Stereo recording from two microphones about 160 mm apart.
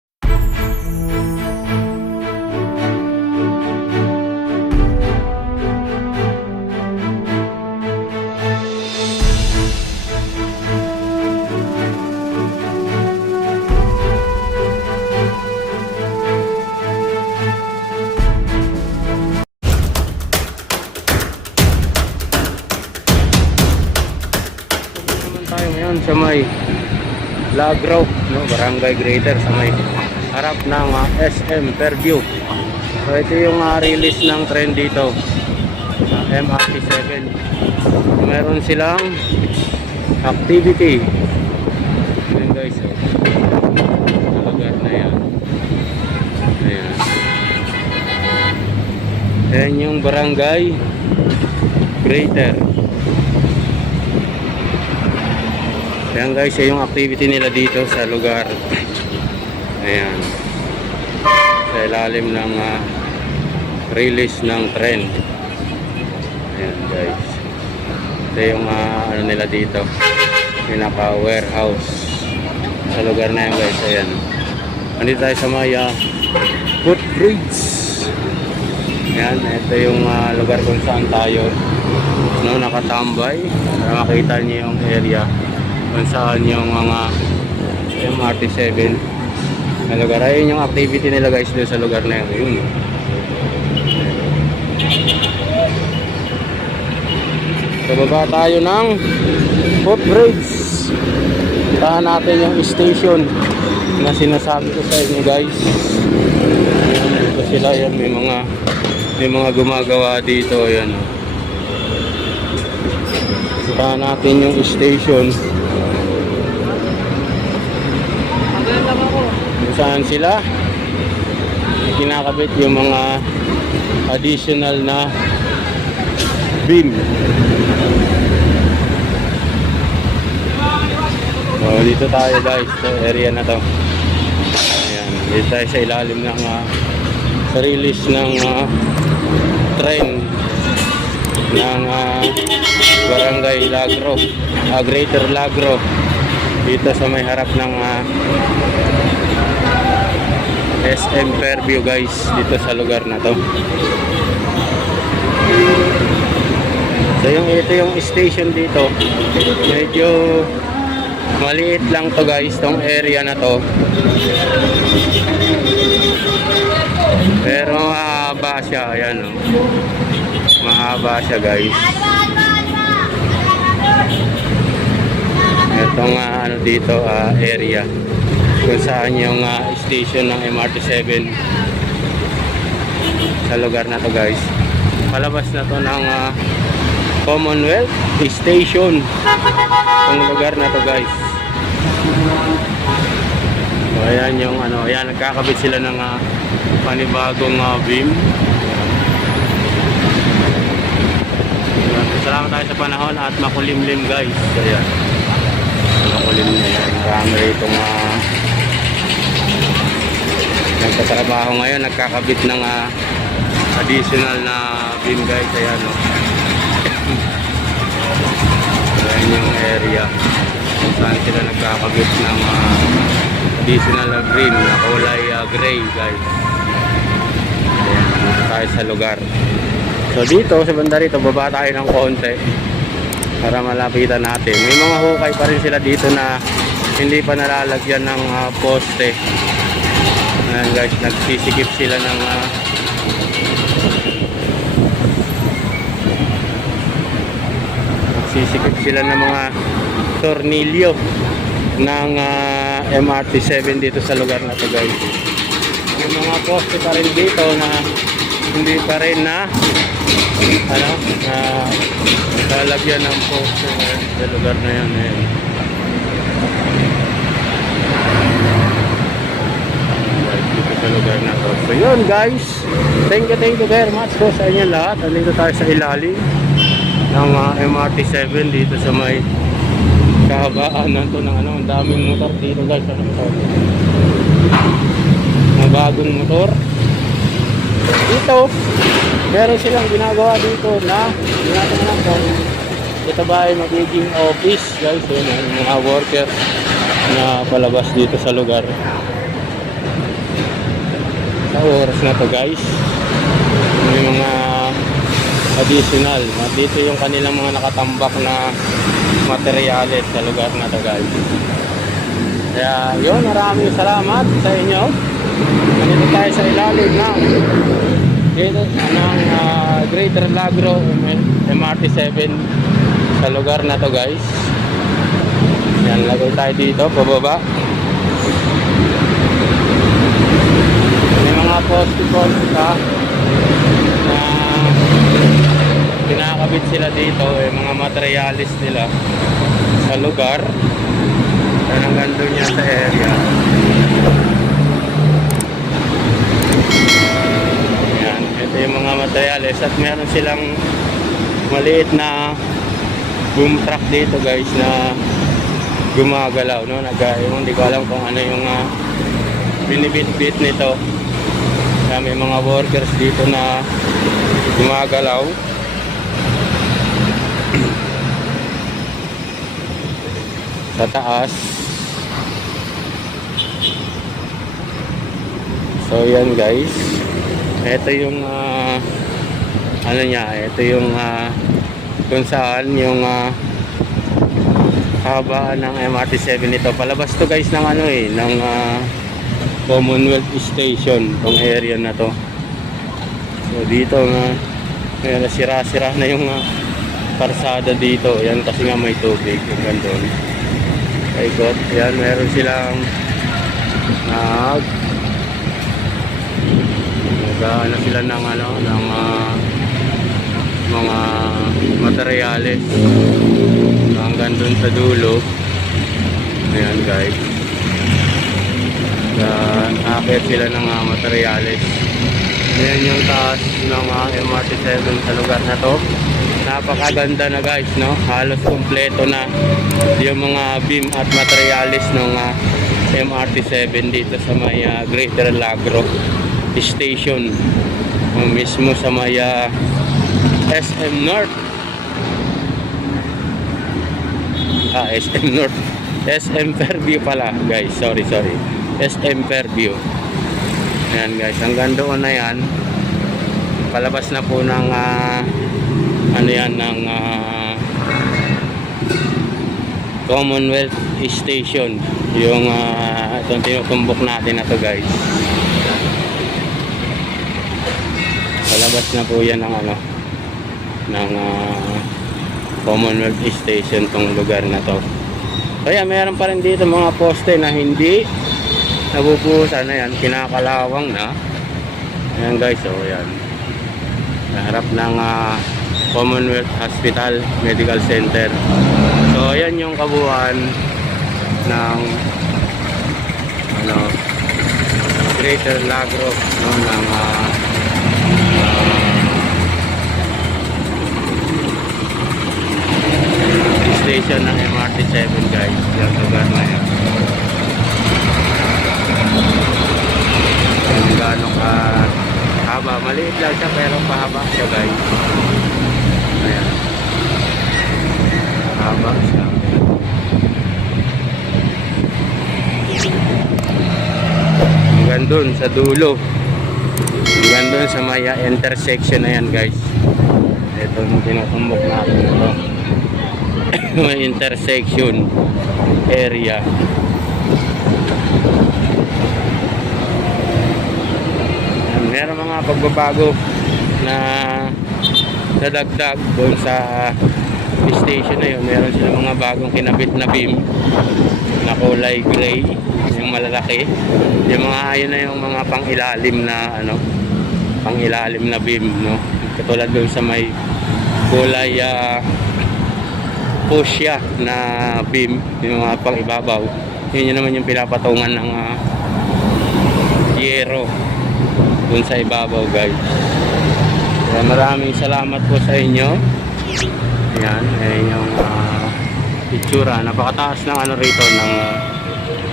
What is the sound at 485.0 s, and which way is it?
Speech, 5° right (ahead or behind).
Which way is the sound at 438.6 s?
35° right (ahead or behind).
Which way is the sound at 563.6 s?
30° right (ahead or behind).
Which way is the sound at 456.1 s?
35° right (ahead or behind).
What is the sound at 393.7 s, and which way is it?
Speech, 15° right (ahead or behind).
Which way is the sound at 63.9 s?
Centre (ahead or behind).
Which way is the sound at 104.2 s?
15° right (ahead or behind).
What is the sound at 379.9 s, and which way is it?
Speech, 10° right (ahead or behind).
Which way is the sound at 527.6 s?
20° right (ahead or behind).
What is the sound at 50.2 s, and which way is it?
Speech, 35° right (ahead or behind).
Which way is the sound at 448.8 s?
35° right (ahead or behind).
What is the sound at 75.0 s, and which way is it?
Speech, centre (ahead or behind).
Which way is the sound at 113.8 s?
30° right (ahead or behind).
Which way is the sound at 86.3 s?
5° right (ahead or behind).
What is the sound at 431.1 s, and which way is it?
Speech, centre (ahead or behind).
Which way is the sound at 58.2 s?
10° right (ahead or behind).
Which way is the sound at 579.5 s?
5° right (ahead or behind).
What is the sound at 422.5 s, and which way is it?
Speech, 80° right.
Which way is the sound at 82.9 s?
25° right (ahead or behind).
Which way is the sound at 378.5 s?
25° right (ahead or behind).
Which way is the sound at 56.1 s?
10° right (ahead or behind).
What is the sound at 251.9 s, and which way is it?
Speech, 20° right (ahead or behind).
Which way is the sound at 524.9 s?
15° right (ahead or behind).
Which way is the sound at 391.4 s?
20° right (ahead or behind).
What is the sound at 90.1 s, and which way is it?
Speech, 25° right (ahead or behind).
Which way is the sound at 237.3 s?
5° right (ahead or behind).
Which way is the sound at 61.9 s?
Centre (ahead or behind).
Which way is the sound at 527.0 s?
Centre (ahead or behind).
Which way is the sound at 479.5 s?
10° right (ahead or behind).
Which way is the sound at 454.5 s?
10° right (ahead or behind).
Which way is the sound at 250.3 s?
20° right (ahead or behind).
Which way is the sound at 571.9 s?
35° right (ahead or behind).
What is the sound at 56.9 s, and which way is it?
Speech, 30° right (ahead or behind).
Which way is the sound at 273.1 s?
25° right (ahead or behind).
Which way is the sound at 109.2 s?
10° right (ahead or behind).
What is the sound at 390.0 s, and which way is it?
Speech, 40° right (ahead or behind).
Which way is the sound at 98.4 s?
Centre (ahead or behind).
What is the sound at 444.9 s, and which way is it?
Speech, 25° right (ahead or behind).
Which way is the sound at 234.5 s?
Centre (ahead or behind).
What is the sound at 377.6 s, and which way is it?
Speech, 15° right (ahead or behind).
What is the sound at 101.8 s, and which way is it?
Speech, 25° right (ahead or behind).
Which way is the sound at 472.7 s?
35° right (ahead or behind).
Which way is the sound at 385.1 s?
15° right (ahead or behind).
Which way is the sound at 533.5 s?
40° right (ahead or behind).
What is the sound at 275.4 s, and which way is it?
Speech, 15° right (ahead or behind).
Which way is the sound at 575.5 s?
30° right (ahead or behind).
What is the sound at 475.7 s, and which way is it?
Speech, 30° right (ahead or behind).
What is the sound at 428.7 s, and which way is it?
Speech, 35° right (ahead or behind).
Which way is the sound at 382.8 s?
20° right (ahead or behind).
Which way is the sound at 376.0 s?
20° right (ahead or behind).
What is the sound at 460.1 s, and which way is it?
Speech, 40° right (ahead or behind).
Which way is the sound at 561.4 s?
30° right (ahead or behind).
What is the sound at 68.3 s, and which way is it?
Speech, 5° right (ahead or behind).